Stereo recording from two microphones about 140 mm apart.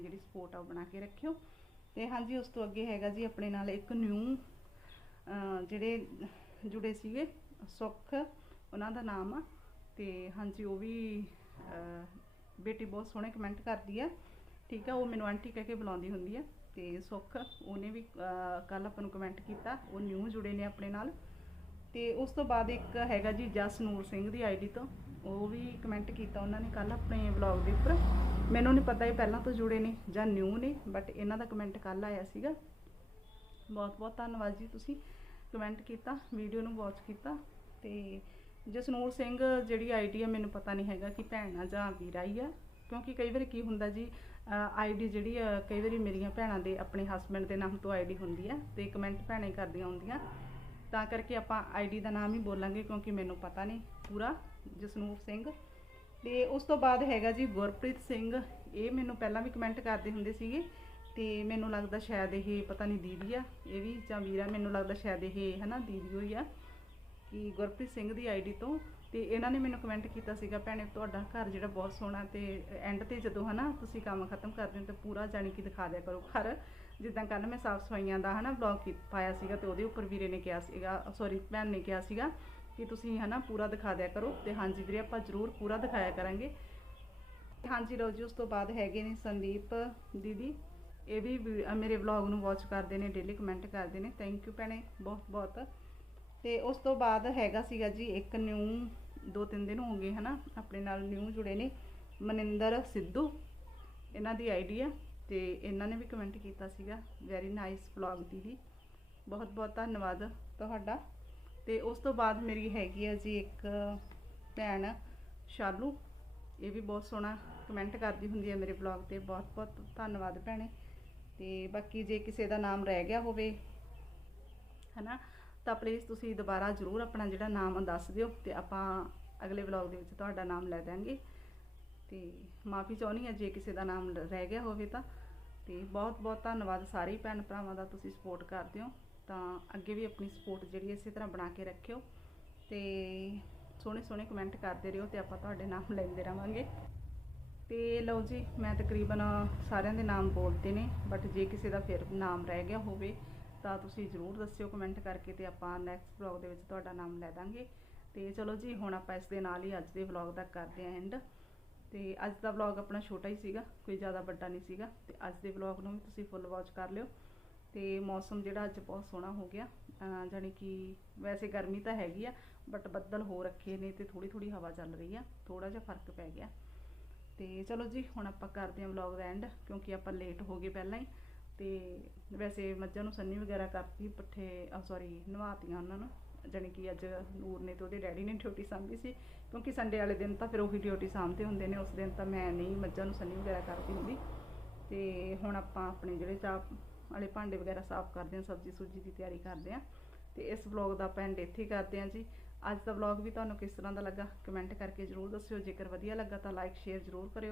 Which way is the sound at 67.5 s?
Centre (ahead or behind).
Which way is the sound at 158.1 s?
5° right (ahead or behind).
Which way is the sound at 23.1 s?
Centre (ahead or behind).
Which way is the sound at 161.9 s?
5° right (ahead or behind).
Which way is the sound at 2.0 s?
Centre (ahead or behind).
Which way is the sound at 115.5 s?
Centre (ahead or behind).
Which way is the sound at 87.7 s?
Centre (ahead or behind).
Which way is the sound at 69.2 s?
5° right (ahead or behind).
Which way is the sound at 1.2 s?
20° left (ahead or behind).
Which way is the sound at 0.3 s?
Centre (ahead or behind).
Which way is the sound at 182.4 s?
5° right (ahead or behind).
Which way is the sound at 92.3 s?
5° right (ahead or behind).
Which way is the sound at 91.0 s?
5° right (ahead or behind).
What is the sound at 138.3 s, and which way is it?
A woman's voice, centre (ahead or behind).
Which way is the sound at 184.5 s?
Centre (ahead or behind).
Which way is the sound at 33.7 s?
Centre (ahead or behind).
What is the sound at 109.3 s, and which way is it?
A woman's voice, centre (ahead or behind).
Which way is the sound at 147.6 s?
10° right (ahead or behind).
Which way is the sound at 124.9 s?
Centre (ahead or behind).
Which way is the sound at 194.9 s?
5° right (ahead or behind).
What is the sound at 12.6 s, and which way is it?
A woman's voice, 5° right (ahead or behind).